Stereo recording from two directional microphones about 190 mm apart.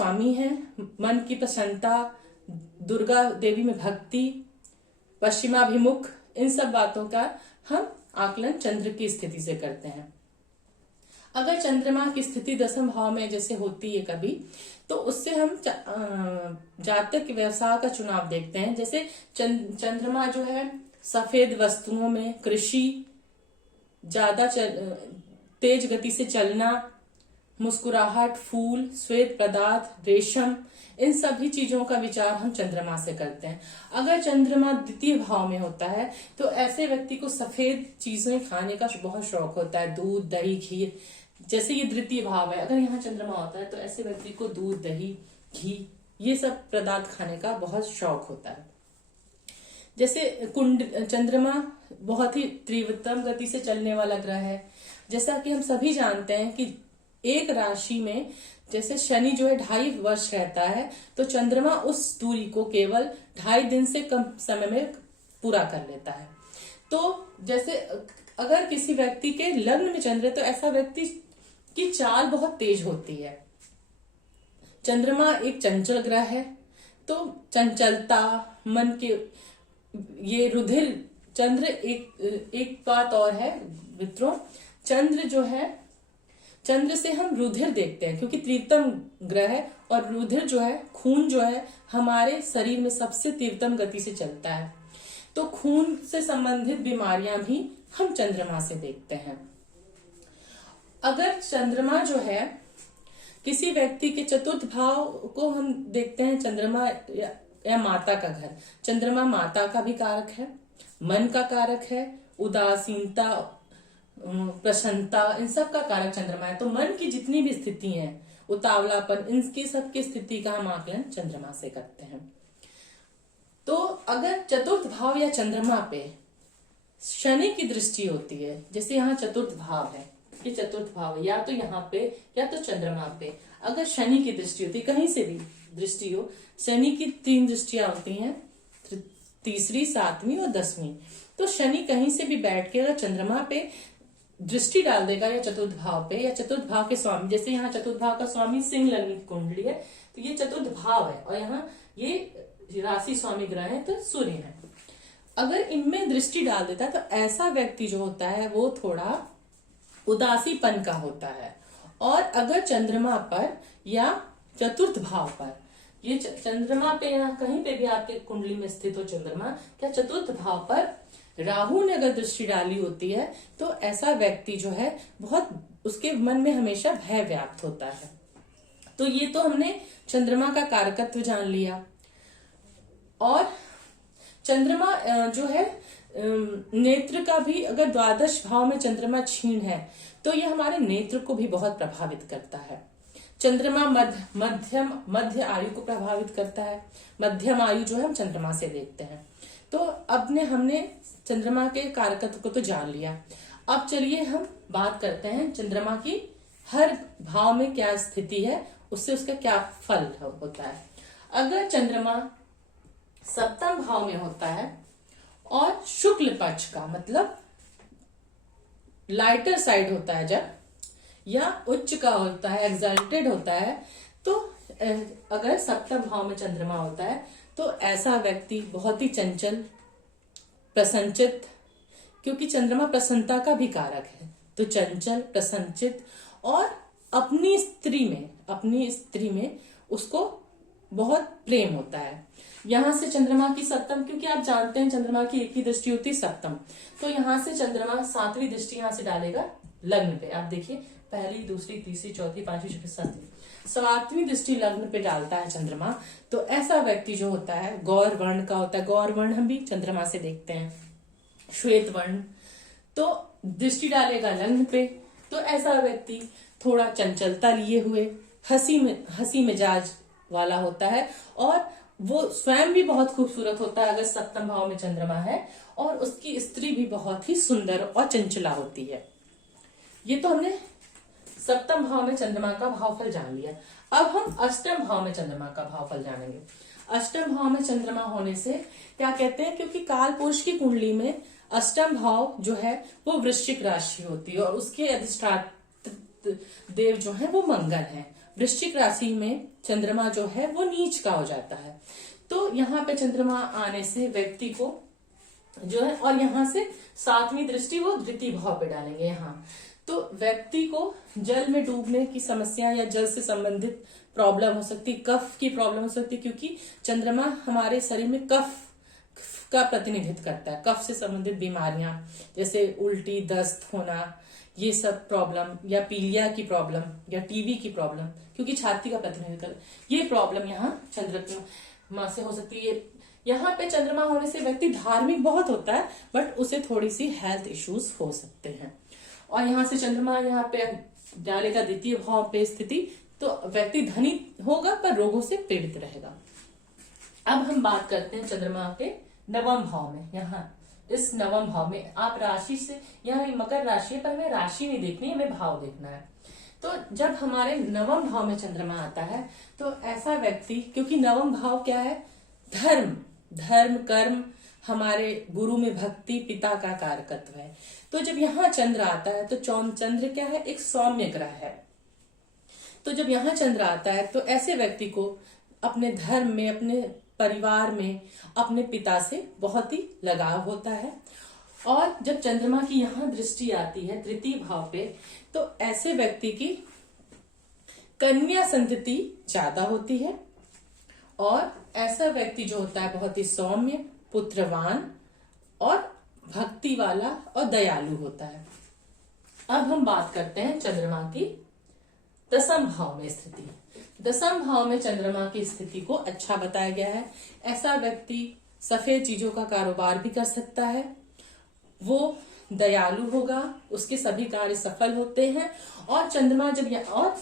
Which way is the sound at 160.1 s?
25° right (ahead or behind).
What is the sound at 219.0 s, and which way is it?
Speech, 30° right (ahead or behind).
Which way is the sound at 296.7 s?
25° right (ahead or behind).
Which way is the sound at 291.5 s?
30° right (ahead or behind).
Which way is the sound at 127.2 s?
30° right (ahead or behind).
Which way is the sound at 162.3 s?
30° right (ahead or behind).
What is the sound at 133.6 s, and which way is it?
A woman's voice, 25° right (ahead or behind).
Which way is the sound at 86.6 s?
30° right (ahead or behind).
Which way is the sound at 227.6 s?
30° right (ahead or behind).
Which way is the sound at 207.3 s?
30° right (ahead or behind).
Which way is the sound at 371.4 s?
20° right (ahead or behind).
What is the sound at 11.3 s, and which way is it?
A woman's voice, 25° right (ahead or behind).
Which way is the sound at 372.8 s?
25° right (ahead or behind).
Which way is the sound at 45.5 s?
25° right (ahead or behind).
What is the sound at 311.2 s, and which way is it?
Speech, 30° right (ahead or behind).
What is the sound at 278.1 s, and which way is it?
Speech, 35° right (ahead or behind).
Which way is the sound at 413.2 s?
25° right (ahead or behind).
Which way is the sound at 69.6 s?
30° right (ahead or behind).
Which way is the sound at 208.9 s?
30° right (ahead or behind).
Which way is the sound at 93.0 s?
30° right (ahead or behind).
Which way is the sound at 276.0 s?
25° right (ahead or behind).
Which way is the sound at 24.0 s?
30° right (ahead or behind).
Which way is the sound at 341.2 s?
30° right (ahead or behind).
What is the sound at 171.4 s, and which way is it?
A woman's voice, 25° right (ahead or behind).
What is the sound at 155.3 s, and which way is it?
A woman's voice, 25° right (ahead or behind).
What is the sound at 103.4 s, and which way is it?
Speech, 30° right (ahead or behind).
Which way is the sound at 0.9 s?
30° right (ahead or behind).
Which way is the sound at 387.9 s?
30° right (ahead or behind).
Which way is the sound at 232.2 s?
30° right (ahead or behind).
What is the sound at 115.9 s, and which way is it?
A woman's voice, 20° right (ahead or behind).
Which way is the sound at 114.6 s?
25° right (ahead or behind).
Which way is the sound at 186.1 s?
30° right (ahead or behind).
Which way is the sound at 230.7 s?
30° right (ahead or behind).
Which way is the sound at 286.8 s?
25° right (ahead or behind).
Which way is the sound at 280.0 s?
25° right (ahead or behind).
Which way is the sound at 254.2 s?
25° right (ahead or behind).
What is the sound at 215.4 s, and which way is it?
Speech, 30° right (ahead or behind).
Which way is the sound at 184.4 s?
25° right (ahead or behind).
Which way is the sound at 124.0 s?
20° right (ahead or behind).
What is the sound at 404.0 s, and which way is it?
A woman's voice, 25° right (ahead or behind).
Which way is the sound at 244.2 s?
25° right (ahead or behind).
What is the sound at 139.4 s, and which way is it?
A woman's voice, 30° right (ahead or behind).